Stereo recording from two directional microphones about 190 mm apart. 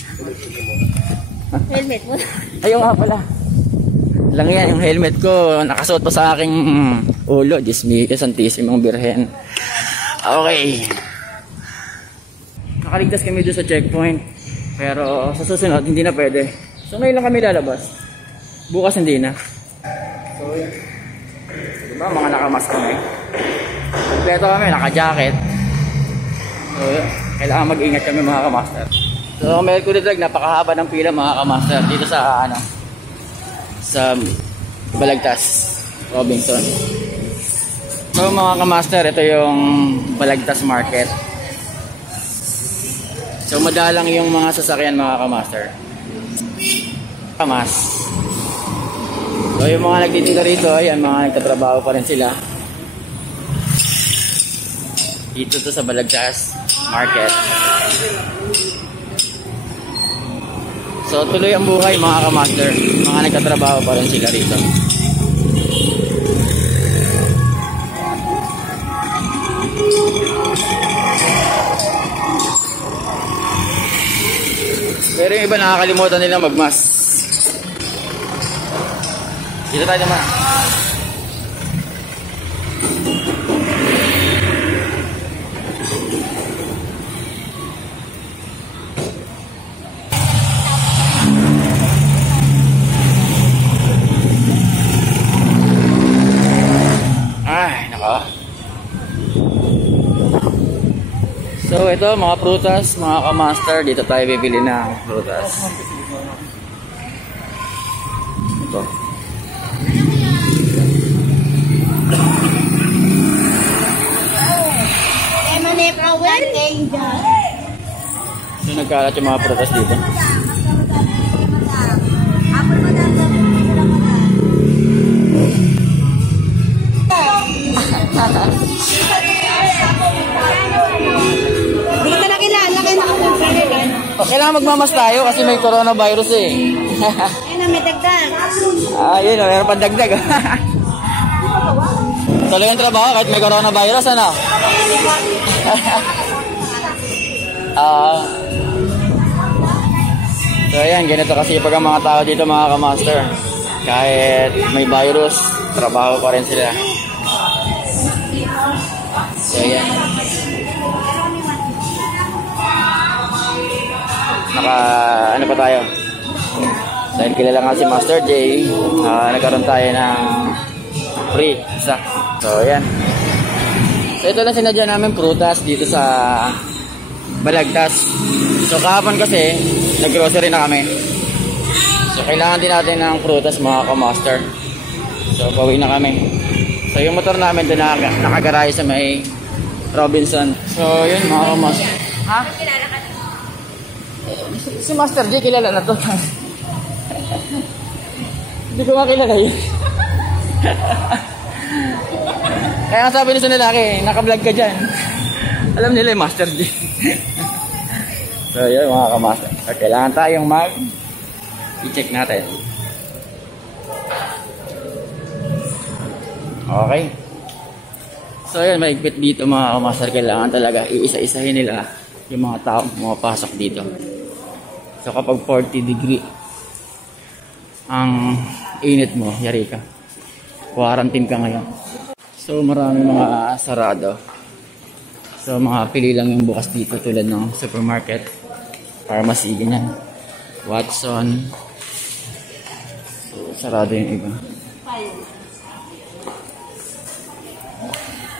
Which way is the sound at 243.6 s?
20° left (ahead or behind).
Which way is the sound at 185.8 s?
20° left (ahead or behind).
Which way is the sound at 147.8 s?
25° left (ahead or behind).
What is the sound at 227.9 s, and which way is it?
Speech, 5° left (ahead or behind).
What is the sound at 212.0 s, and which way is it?
A man's voice, 10° left (ahead or behind).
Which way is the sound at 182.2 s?
20° left (ahead or behind).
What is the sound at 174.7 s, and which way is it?
Speech, 15° left (ahead or behind).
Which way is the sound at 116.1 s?
50° left (ahead or behind).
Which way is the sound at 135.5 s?
30° left (ahead or behind).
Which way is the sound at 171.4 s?
10° left (ahead or behind).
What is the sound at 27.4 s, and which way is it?
A man's voice, 10° left (ahead or behind).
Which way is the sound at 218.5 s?
20° left (ahead or behind).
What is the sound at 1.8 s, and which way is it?
A woman's voice, 60° left (ahead or behind).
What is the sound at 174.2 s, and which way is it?
Speech, 25° left (ahead or behind).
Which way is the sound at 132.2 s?
40° left (ahead or behind).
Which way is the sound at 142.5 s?
35° left (ahead or behind).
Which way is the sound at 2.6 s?
20° left (ahead or behind).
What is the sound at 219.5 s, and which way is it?
Speech, 15° left (ahead or behind).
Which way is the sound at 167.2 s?
10° left (ahead or behind).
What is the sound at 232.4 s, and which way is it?
Speech, 5° right (ahead or behind).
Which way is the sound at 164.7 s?
Centre (ahead or behind).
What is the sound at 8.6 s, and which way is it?
Speech, 20° right (ahead or behind).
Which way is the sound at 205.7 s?
15° left (ahead or behind).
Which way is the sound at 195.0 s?
15° left (ahead or behind).